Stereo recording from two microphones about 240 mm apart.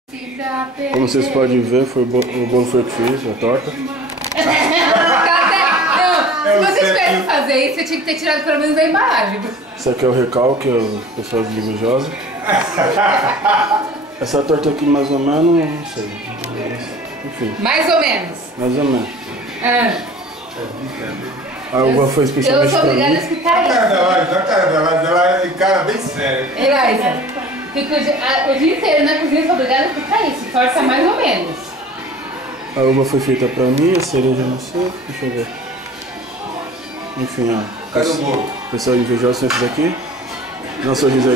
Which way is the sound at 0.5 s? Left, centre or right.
Centre.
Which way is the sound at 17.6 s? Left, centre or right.
Centre.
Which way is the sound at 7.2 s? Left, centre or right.
Centre.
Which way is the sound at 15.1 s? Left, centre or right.
Right.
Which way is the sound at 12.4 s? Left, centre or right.
Centre.